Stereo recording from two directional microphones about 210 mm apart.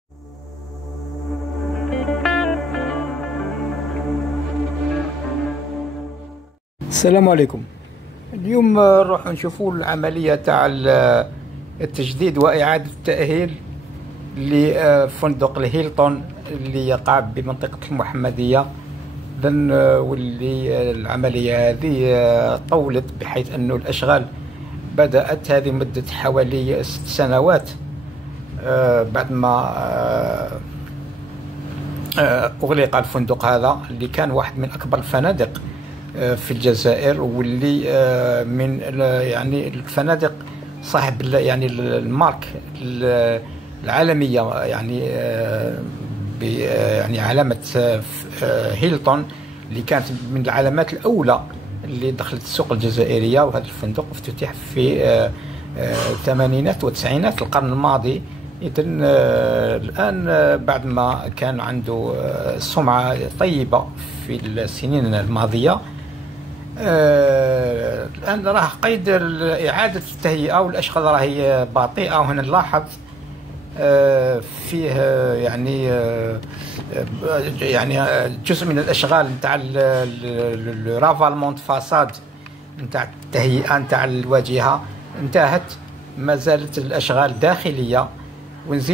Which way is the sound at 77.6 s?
5° right (ahead or behind).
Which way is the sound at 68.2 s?
5° right (ahead or behind).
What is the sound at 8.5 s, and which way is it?
Speech, 35° left (ahead or behind).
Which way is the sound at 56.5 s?
5° right (ahead or behind).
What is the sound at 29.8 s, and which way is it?
Speech, 20° right (ahead or behind).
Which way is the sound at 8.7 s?
15° left (ahead or behind).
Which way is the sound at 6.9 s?
35° left (ahead or behind).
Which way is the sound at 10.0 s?
Centre (ahead or behind).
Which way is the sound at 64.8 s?
5° right (ahead or behind).